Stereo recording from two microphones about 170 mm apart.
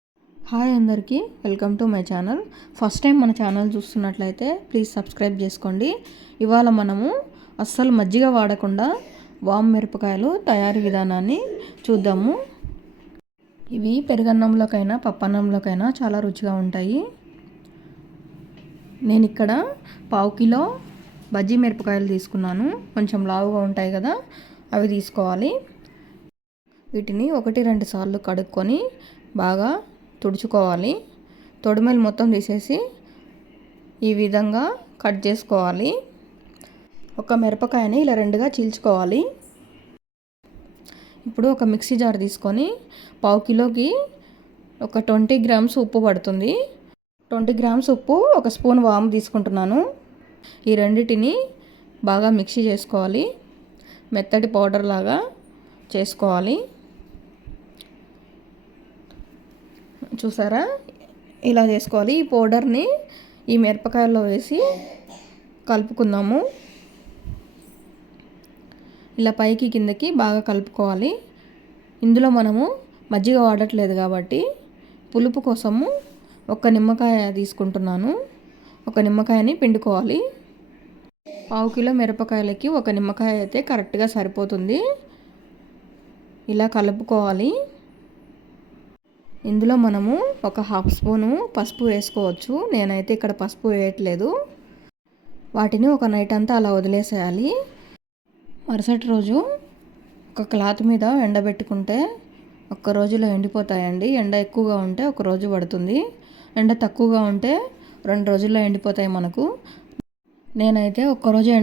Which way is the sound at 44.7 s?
25° right (ahead or behind).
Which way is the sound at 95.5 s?
25° right (ahead or behind).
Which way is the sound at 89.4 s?
25° right (ahead or behind).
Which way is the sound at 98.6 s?
40° right (ahead or behind).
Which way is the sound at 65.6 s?
25° right (ahead or behind).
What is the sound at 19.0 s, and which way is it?
Speech, 30° right (ahead or behind).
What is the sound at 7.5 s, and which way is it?
A woman's voice, 35° right (ahead or behind).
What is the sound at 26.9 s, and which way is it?
Speech, 25° right (ahead or behind).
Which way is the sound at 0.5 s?
30° right (ahead or behind).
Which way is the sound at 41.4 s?
35° right (ahead or behind).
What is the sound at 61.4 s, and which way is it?
Speech, 40° right (ahead or behind).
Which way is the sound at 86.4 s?
30° right (ahead or behind).